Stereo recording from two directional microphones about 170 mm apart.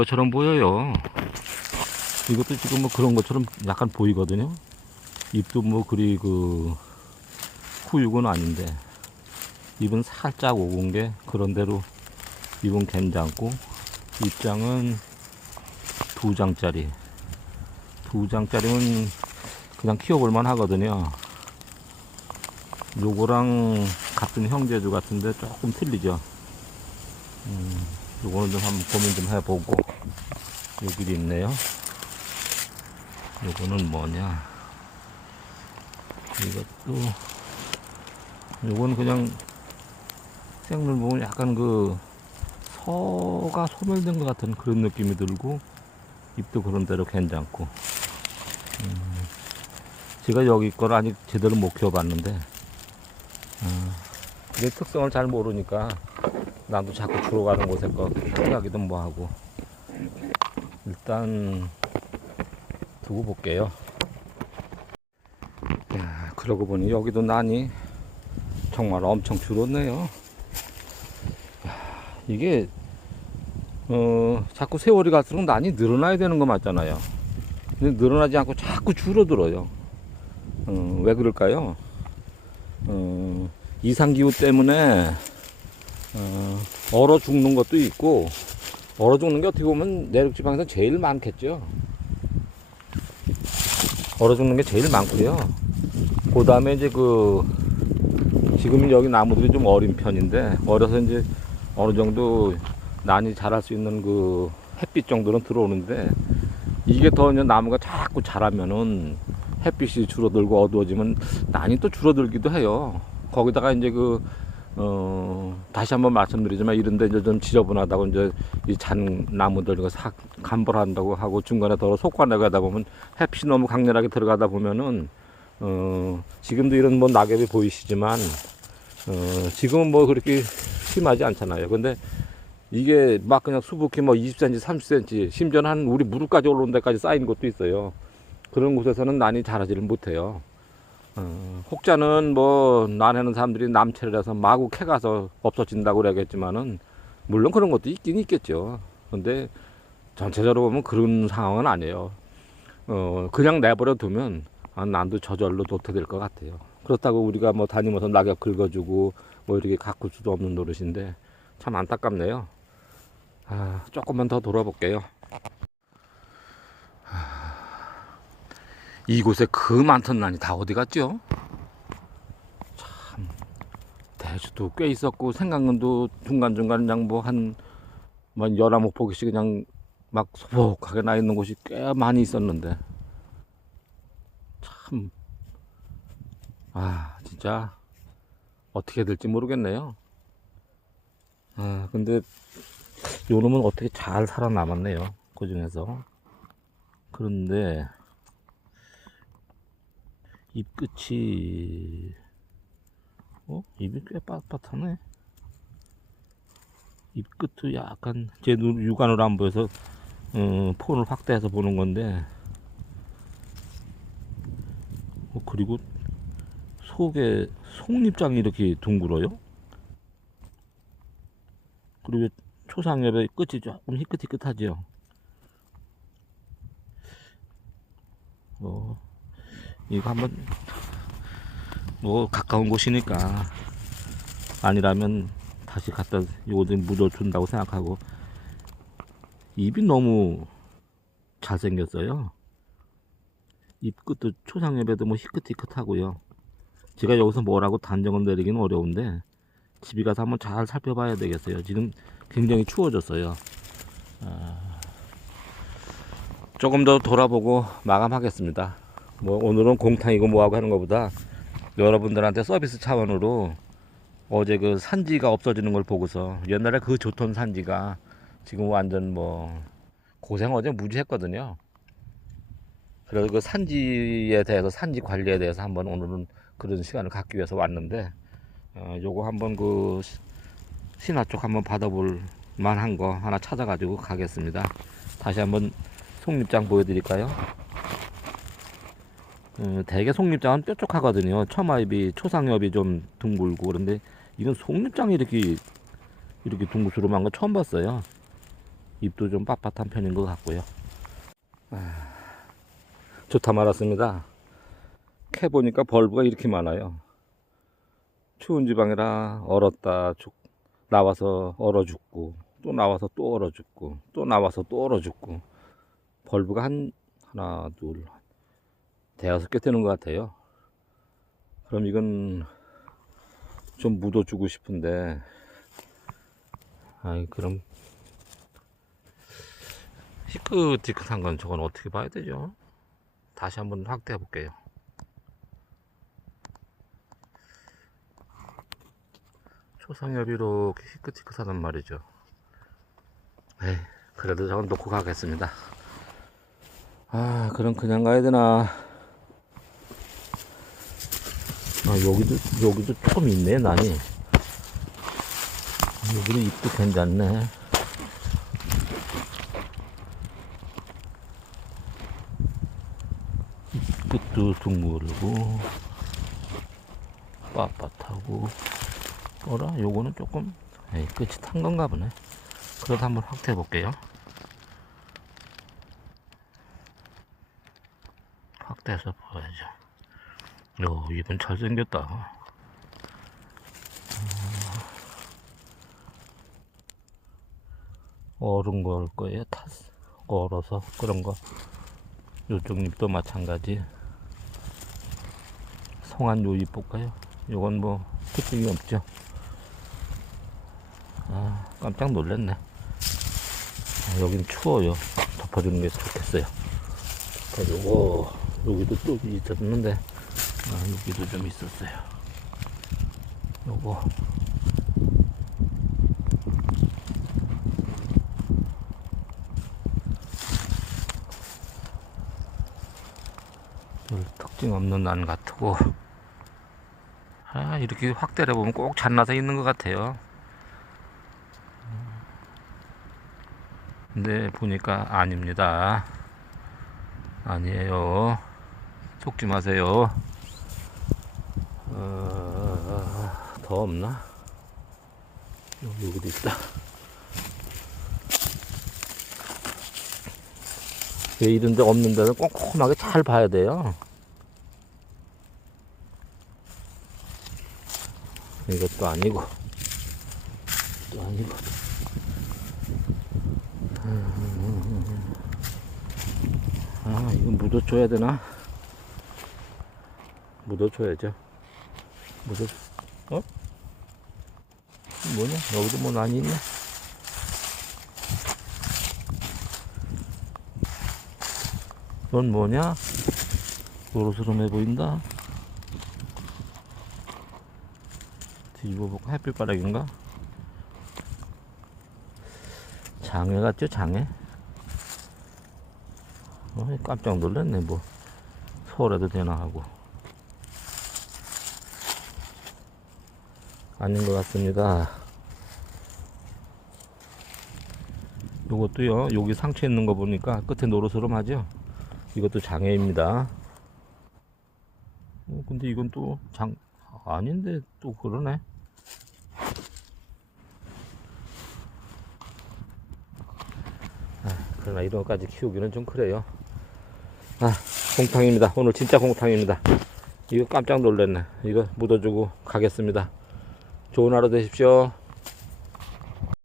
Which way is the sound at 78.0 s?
5° left (ahead or behind).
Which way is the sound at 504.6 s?
15° right (ahead or behind).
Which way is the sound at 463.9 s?
20° right (ahead or behind).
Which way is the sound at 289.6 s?
5° left (ahead or behind).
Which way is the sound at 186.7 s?
Centre (ahead or behind).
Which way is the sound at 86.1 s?
45° left (ahead or behind).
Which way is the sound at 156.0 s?
15° left (ahead or behind).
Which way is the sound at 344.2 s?
10° left (ahead or behind).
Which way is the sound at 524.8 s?
10° right (ahead or behind).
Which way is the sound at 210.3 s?
Centre (ahead or behind).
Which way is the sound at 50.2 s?
Centre (ahead or behind).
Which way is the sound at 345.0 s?
10° right (ahead or behind).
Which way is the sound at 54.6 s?
Centre (ahead or behind).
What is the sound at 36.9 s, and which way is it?
Speech, centre (ahead or behind).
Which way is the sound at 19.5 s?
5° right (ahead or behind).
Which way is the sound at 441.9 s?
10° right (ahead or behind).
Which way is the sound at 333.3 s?
15° left (ahead or behind).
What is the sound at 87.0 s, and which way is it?
Speech, 30° left (ahead or behind).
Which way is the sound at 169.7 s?
5° right (ahead or behind).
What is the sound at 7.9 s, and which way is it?
Speech, 5° left (ahead or behind).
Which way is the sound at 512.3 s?
10° right (ahead or behind).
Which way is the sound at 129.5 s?
5° left (ahead or behind).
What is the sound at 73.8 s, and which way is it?
Speech, centre (ahead or behind).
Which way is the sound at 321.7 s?
5° left (ahead or behind).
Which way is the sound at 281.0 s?
10° left (ahead or behind).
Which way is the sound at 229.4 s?
5° left (ahead or behind).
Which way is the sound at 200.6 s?
Centre (ahead or behind).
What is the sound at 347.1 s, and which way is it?
Speech, 10° left (ahead or behind).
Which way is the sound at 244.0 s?
Centre (ahead or behind).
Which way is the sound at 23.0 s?
10° left (ahead or behind).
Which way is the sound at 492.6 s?
15° right (ahead or behind).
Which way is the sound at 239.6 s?
Centre (ahead or behind).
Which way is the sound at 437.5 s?
10° right (ahead or behind).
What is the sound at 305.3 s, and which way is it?
Speech, centre (ahead or behind).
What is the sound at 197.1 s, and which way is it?
Speech, centre (ahead or behind).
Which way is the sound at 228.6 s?
5° left (ahead or behind).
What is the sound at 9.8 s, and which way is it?
Speech, 5° left (ahead or behind).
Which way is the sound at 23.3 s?
10° left (ahead or behind).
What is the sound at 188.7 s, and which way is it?
Speech, 5° left (ahead or behind).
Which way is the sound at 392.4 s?
Centre (ahead or behind).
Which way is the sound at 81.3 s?
15° left (ahead or behind).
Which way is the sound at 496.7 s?
10° right (ahead or behind).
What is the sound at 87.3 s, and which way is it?
Speech, 15° left (ahead or behind).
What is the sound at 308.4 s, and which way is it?
Speech, centre (ahead or behind).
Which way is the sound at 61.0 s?
5° left (ahead or behind).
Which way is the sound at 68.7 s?
Centre (ahead or behind).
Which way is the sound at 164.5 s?
15° left (ahead or behind).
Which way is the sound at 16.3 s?
10° left (ahead or behind).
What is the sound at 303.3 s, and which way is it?
Speech, centre (ahead or behind).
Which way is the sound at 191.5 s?
25° left (ahead or behind).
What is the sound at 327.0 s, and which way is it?
Speech, 5° right (ahead or behind).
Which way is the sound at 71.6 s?
Centre (ahead or behind).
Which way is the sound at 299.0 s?
5° left (ahead or behind).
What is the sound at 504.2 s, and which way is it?
Speech, centre (ahead or behind).